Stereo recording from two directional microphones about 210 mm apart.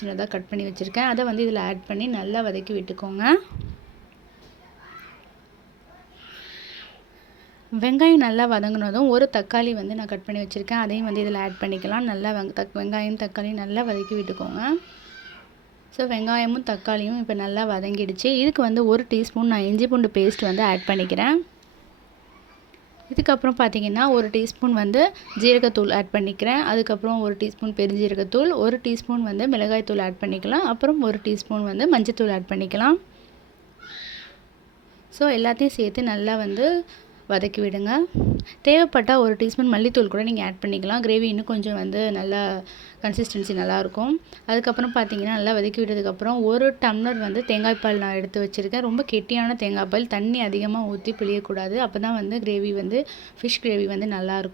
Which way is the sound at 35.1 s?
40° right (ahead or behind).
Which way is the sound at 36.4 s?
35° right (ahead or behind).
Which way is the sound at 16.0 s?
35° right (ahead or behind).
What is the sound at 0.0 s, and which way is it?
Speech, 35° right (ahead or behind).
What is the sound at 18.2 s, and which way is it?
Speech, 40° right (ahead or behind).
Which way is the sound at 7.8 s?
40° right (ahead or behind).